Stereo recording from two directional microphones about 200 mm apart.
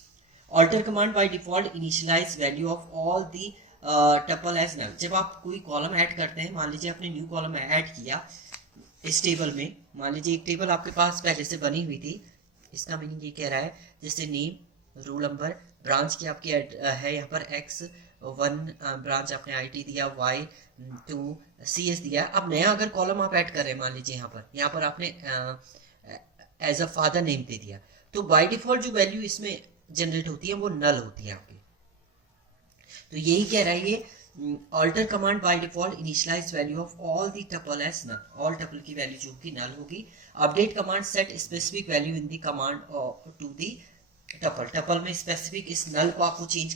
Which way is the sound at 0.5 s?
35° right (ahead or behind).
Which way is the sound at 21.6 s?
45° right (ahead or behind).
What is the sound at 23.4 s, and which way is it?
Speech, 45° right (ahead or behind).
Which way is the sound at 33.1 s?
45° right (ahead or behind).